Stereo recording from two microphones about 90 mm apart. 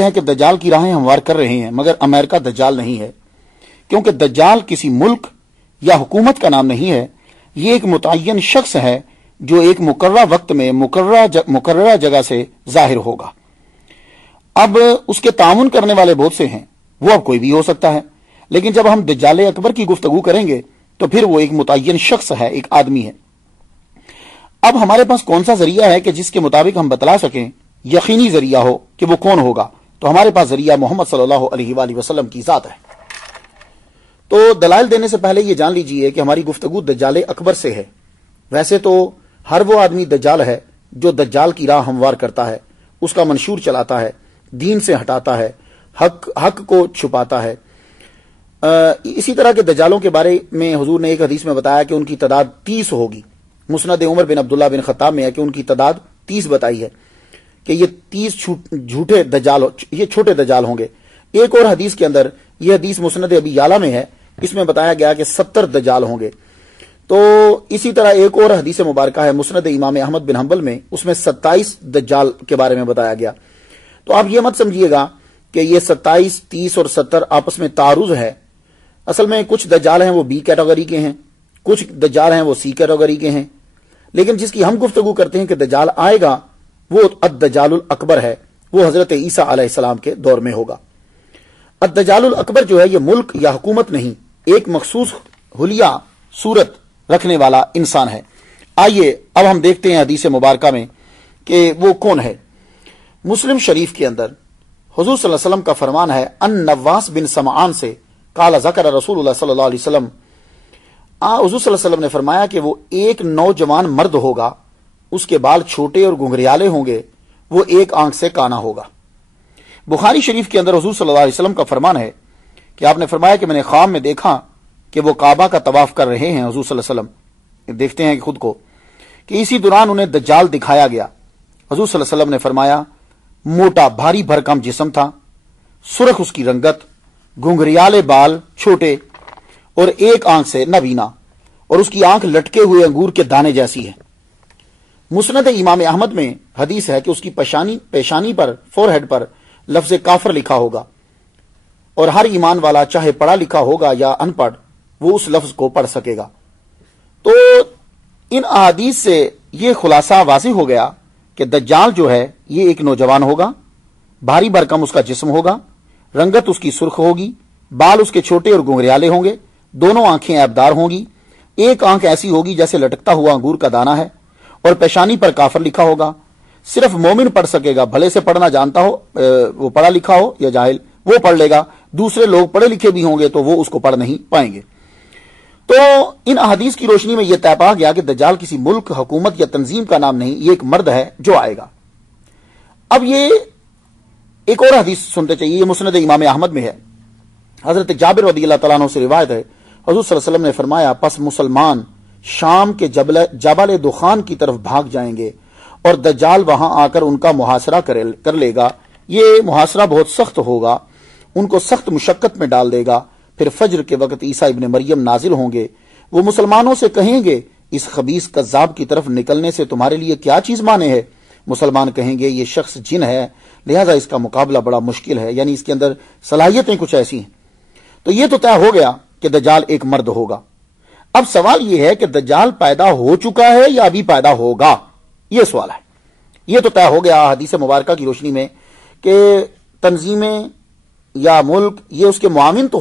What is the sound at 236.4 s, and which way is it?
Speech, 10° left (ahead or behind).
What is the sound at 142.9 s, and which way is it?
Speech, 15° left (ahead or behind).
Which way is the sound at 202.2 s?
20° left (ahead or behind).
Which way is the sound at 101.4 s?
20° left (ahead or behind).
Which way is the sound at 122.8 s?
10° left (ahead or behind).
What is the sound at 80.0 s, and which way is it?
A man's voice, 20° left (ahead or behind).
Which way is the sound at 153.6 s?
20° left (ahead or behind).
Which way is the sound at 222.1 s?
20° left (ahead or behind).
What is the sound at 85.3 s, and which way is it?
A man's voice, 25° left (ahead or behind).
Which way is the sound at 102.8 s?
15° left (ahead or behind).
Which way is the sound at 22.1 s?
10° left (ahead or behind).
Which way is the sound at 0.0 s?
10° left (ahead or behind).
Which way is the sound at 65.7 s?
25° left (ahead or behind).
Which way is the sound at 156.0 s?
25° left (ahead or behind).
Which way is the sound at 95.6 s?
15° left (ahead or behind).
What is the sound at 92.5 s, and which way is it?
A man's voice, 5° left (ahead or behind).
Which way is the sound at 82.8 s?
30° left (ahead or behind).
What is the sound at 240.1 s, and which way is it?
A man's voice, 20° left (ahead or behind).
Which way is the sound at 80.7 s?
40° left (ahead or behind).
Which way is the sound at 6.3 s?
10° left (ahead or behind).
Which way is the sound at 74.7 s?
30° left (ahead or behind).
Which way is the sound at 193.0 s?
15° left (ahead or behind).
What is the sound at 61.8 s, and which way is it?
A man's voice, 30° left (ahead or behind).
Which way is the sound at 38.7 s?
30° left (ahead or behind).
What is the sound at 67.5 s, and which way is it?
A man's voice, 25° left (ahead or behind).